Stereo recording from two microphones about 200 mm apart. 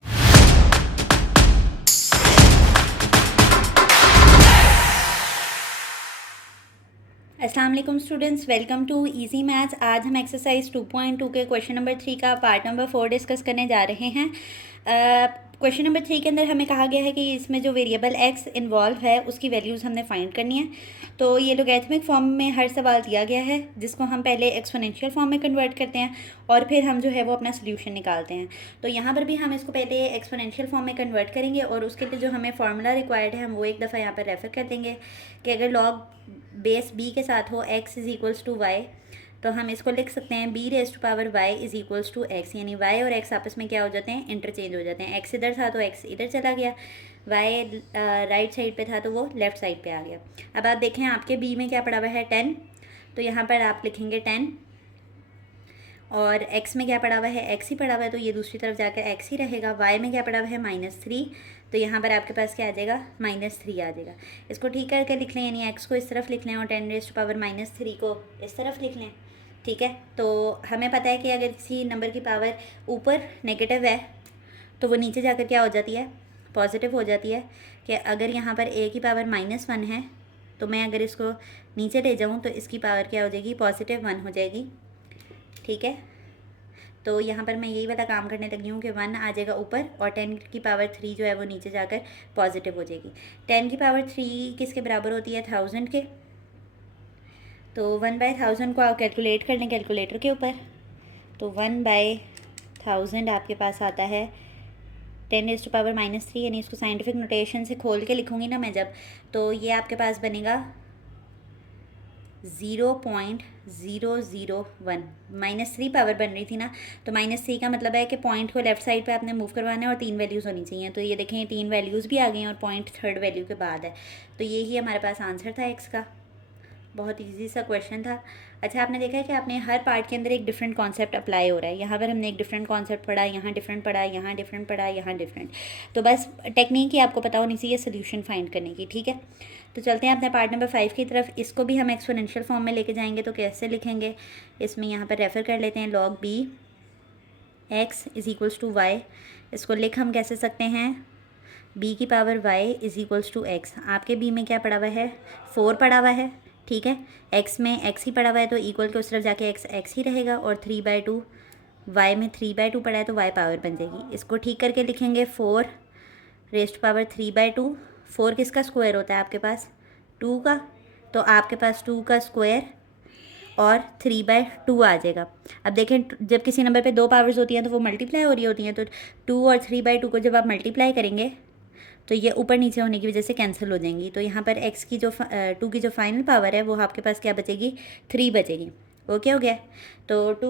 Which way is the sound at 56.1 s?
60° right (ahead or behind).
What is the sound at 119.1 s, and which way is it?
A woman's voice, 50° right (ahead or behind).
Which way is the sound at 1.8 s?
Centre (ahead or behind).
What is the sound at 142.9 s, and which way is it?
A woman's voice, 60° right (ahead or behind).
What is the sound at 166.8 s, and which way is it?
A woman's voice, 55° right (ahead or behind).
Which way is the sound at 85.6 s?
55° right (ahead or behind).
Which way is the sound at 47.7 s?
55° right (ahead or behind).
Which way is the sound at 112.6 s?
55° right (ahead or behind).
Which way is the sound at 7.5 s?
50° right (ahead or behind).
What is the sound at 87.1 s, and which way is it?
A woman's voice, 60° right (ahead or behind).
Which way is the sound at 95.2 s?
60° right (ahead or behind).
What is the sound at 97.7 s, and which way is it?
A woman's voice, 60° right (ahead or behind).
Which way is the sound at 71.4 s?
60° right (ahead or behind).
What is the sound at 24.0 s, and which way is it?
A woman's voice, 45° right (ahead or behind).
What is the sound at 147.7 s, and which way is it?
A woman's voice, 55° right (ahead or behind).